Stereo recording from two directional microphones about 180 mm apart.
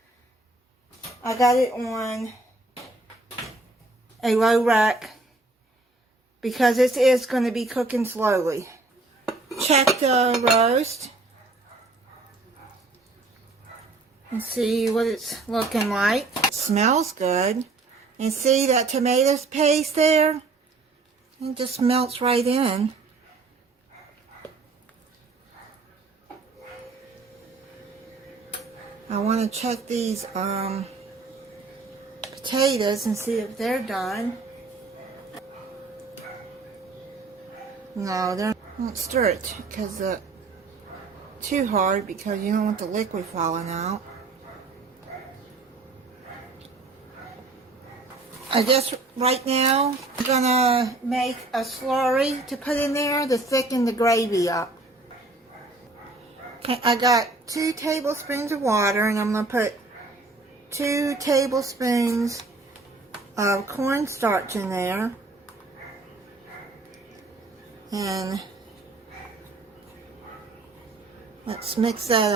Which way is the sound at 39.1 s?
35° right (ahead or behind).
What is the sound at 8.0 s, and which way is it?
Speech, 15° right (ahead or behind).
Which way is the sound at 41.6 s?
55° right (ahead or behind).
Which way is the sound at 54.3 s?
15° left (ahead or behind).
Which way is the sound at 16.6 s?
35° right (ahead or behind).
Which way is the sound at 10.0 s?
35° right (ahead or behind).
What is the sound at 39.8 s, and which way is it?
Speech, 50° right (ahead or behind).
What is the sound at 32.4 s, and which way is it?
Speech, 20° right (ahead or behind).